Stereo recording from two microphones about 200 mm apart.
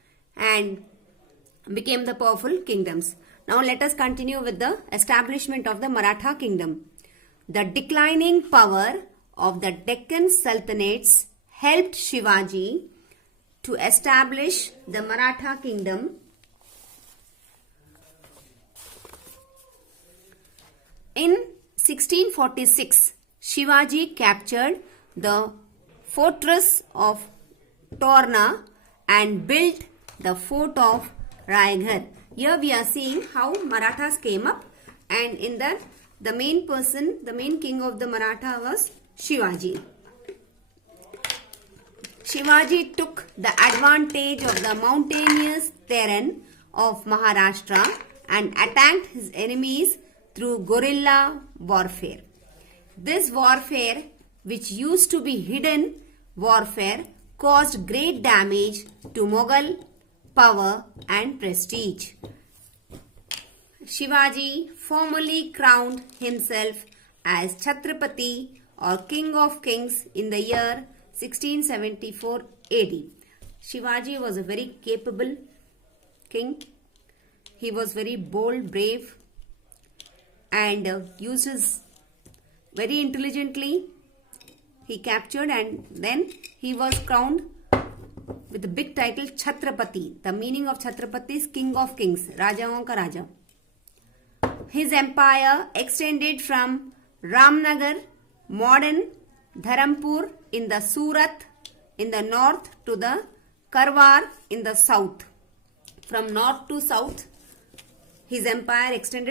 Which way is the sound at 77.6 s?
50° right (ahead or behind).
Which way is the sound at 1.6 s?
55° right (ahead or behind).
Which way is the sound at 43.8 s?
45° right (ahead or behind).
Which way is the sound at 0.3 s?
55° right (ahead or behind).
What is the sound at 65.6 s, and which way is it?
A woman's voice, 50° right (ahead or behind).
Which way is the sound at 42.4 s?
45° right (ahead or behind).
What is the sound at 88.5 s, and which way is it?
A woman's voice, 50° right (ahead or behind).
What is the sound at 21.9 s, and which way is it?
A woman's voice, 50° right (ahead or behind).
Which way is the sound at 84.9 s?
50° right (ahead or behind).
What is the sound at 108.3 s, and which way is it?
A woman's voice, 45° right (ahead or behind).